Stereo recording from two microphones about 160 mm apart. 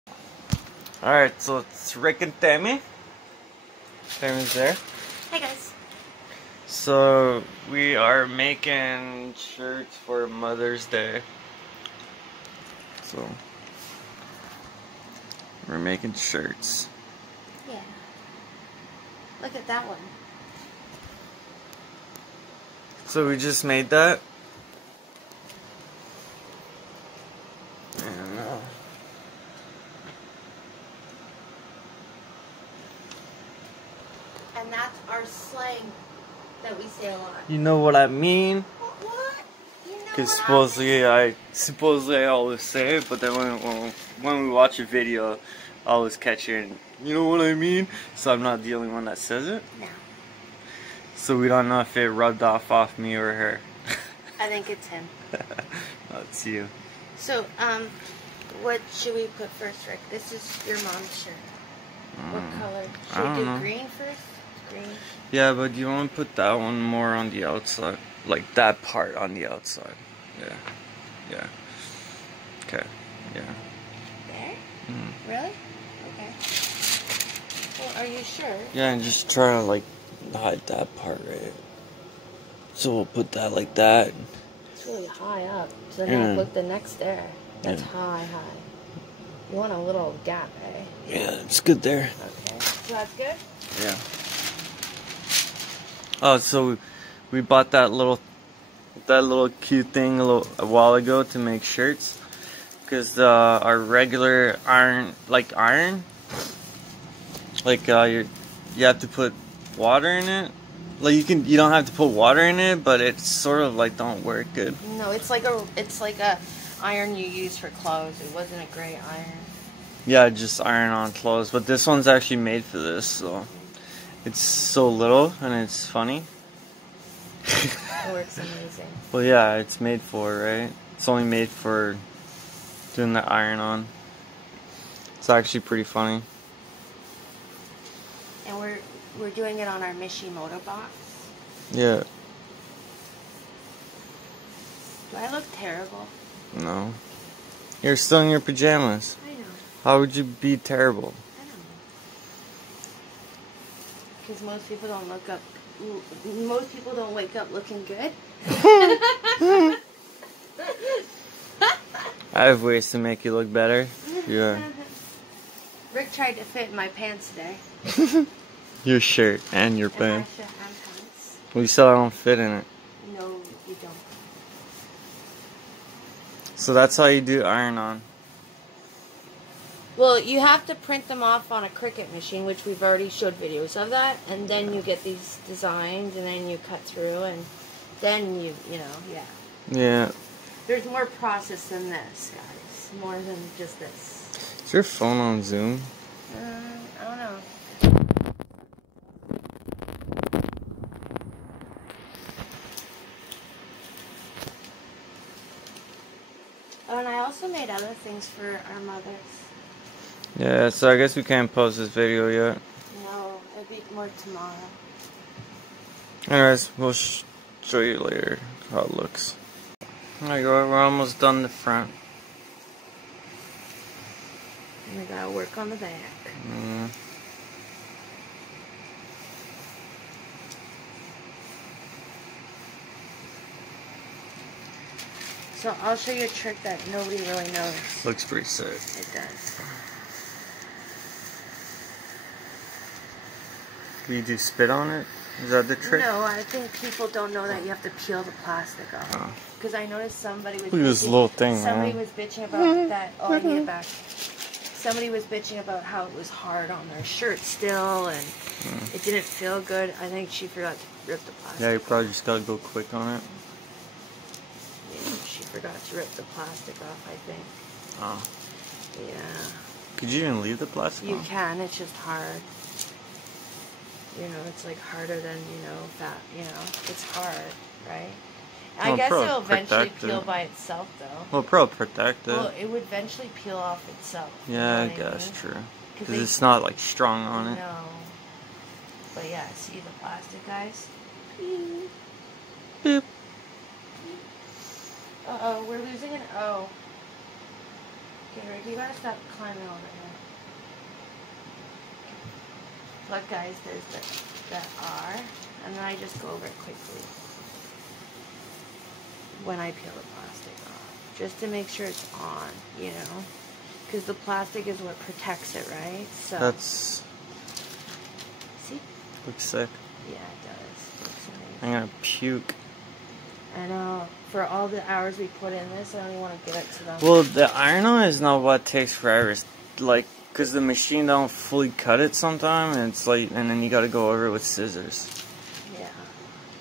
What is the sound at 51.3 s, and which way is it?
Speech, centre (ahead or behind).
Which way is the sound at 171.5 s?
10° right (ahead or behind).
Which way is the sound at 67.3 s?
10° left (ahead or behind).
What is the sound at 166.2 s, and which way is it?
A woman's voice, 10° left (ahead or behind).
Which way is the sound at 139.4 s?
15° left (ahead or behind).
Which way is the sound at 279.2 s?
5° left (ahead or behind).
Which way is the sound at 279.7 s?
20° right (ahead or behind).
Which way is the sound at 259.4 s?
5° left (ahead or behind).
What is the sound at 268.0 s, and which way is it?
Speech, 15° right (ahead or behind).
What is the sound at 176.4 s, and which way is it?
Speech, 20° right (ahead or behind).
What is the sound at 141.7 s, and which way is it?
Speech, 20° right (ahead or behind).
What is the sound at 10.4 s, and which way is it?
Speech, centre (ahead or behind).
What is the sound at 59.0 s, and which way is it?
Speech, 20° left (ahead or behind).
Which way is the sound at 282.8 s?
5° left (ahead or behind).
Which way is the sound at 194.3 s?
15° right (ahead or behind).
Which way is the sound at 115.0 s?
20° left (ahead or behind).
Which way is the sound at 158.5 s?
Centre (ahead or behind).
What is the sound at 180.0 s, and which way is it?
A woman's voice, 35° left (ahead or behind).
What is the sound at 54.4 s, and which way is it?
A woman's voice, 25° left (ahead or behind).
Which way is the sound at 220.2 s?
25° right (ahead or behind).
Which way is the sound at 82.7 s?
45° left (ahead or behind).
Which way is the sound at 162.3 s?
15° right (ahead or behind).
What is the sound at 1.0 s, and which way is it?
Speech, 10° left (ahead or behind).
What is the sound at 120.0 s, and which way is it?
Speech, 10° left (ahead or behind).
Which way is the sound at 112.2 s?
Centre (ahead or behind).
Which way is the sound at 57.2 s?
25° left (ahead or behind).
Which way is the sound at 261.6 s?
20° right (ahead or behind).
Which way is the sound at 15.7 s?
15° right (ahead or behind).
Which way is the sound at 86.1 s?
45° left (ahead or behind).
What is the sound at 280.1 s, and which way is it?
Speech, 5° left (ahead or behind).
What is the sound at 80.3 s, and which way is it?
Speech, 45° left (ahead or behind).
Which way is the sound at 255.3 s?
15° left (ahead or behind).